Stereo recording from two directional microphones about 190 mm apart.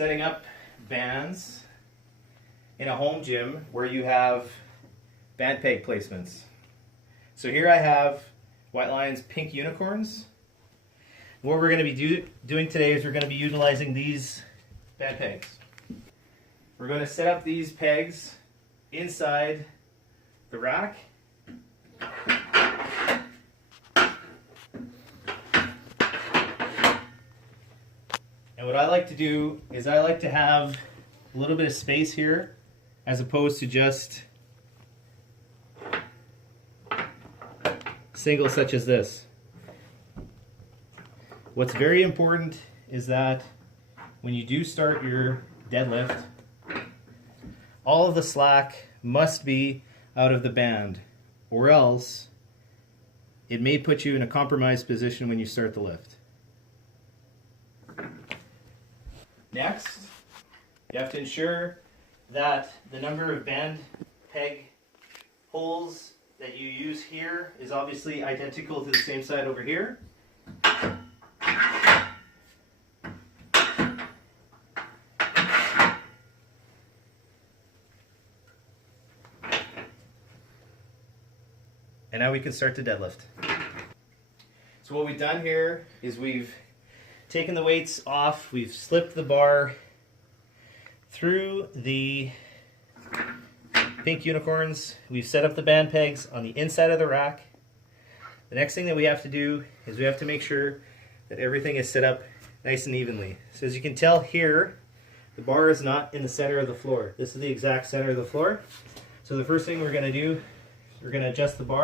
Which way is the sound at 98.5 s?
55° left (ahead or behind).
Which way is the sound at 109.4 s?
35° left (ahead or behind).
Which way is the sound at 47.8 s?
45° left (ahead or behind).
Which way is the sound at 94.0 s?
50° left (ahead or behind).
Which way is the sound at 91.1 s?
40° left (ahead or behind).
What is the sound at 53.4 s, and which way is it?
Speech, 55° left (ahead or behind).